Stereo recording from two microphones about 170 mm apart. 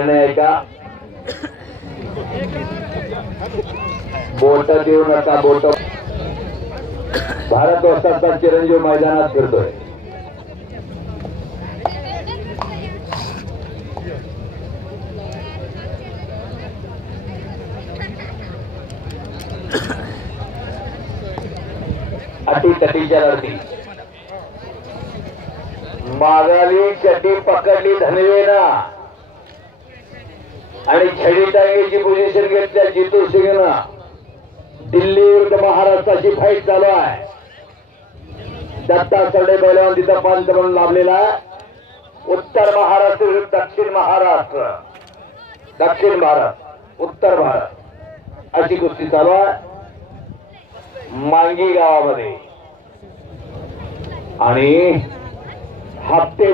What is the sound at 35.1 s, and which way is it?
A man's voice, 45° left (ahead or behind).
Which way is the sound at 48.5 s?
50° left (ahead or behind).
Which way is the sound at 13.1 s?
55° left (ahead or behind).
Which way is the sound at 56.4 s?
45° left (ahead or behind).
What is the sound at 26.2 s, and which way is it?
A man's voice, 50° left (ahead or behind).